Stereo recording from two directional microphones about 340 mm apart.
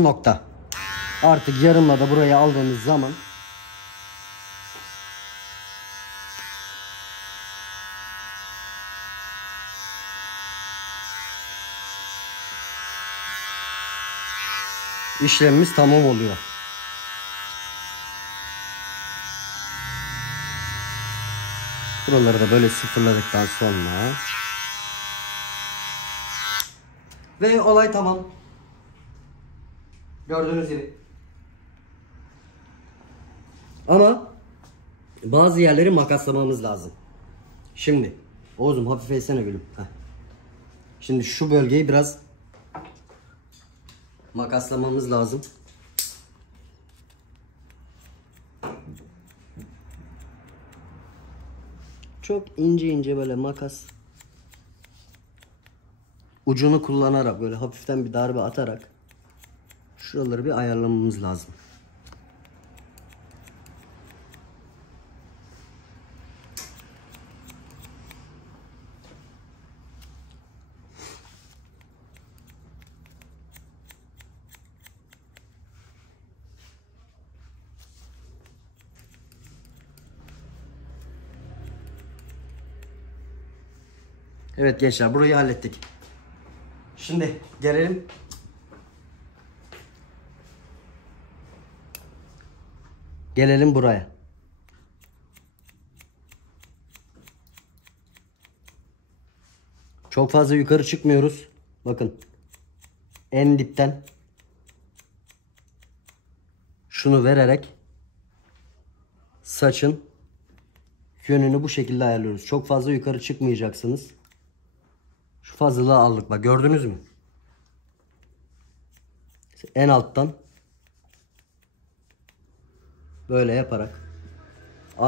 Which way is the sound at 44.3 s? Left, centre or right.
Left.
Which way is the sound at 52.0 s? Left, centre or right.
Left.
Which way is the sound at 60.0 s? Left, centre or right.
Left.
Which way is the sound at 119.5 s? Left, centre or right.
Left.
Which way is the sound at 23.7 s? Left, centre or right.
Centre.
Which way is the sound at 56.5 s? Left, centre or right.
Left.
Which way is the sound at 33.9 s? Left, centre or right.
Right.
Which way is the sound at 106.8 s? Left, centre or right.
Left.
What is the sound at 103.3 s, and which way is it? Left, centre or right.
Speech, left.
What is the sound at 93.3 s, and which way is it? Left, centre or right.
Speech, left.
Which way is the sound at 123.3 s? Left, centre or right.
Left.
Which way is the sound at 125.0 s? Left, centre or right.
Left.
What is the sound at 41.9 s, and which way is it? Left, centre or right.
Speech, right.